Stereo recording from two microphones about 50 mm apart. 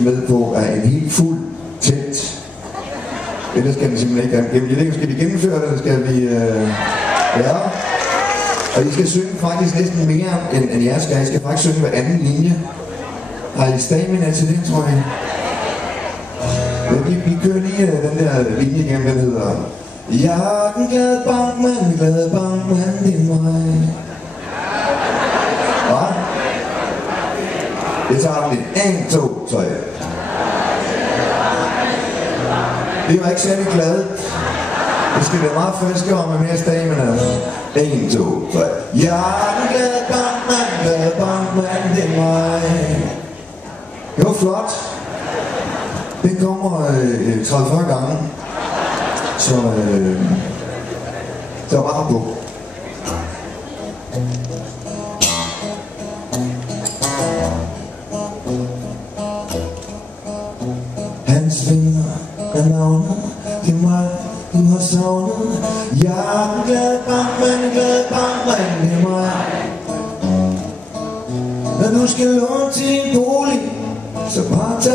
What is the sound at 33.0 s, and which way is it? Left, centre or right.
A man's voice, centre.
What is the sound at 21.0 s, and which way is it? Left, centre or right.
A man's voice, centre.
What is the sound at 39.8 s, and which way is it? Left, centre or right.
Music, right.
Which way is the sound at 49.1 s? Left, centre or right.
Right.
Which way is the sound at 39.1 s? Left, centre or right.
Centre.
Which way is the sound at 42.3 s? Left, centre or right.
Centre.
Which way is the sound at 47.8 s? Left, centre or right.
Centre.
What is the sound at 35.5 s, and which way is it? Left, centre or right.
A man's voice, centre.